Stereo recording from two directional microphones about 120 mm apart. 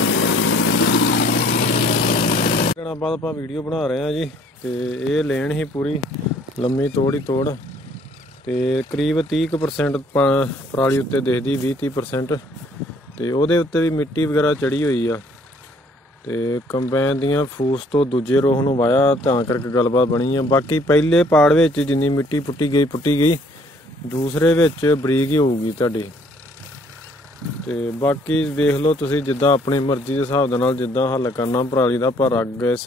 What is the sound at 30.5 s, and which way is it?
Speech, 20° left (ahead or behind).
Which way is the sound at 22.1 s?
35° left (ahead or behind).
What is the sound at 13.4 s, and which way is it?
Speech, 40° left (ahead or behind).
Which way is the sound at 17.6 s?
45° left (ahead or behind).